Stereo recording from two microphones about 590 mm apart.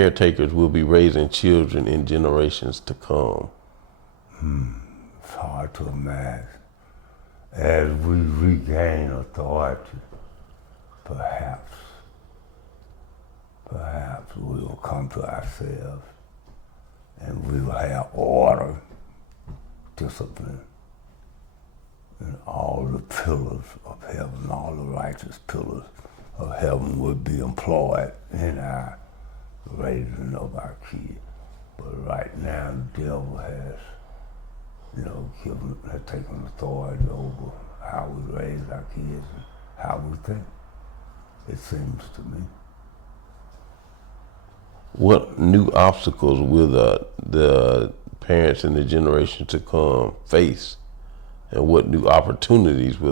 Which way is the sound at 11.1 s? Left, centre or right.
Left.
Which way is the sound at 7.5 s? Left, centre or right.
Left.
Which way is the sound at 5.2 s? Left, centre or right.
Left.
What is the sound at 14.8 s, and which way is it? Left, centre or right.
Speech, left.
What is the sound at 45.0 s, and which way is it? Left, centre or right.
Speech, right.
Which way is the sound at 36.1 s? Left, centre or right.
Left.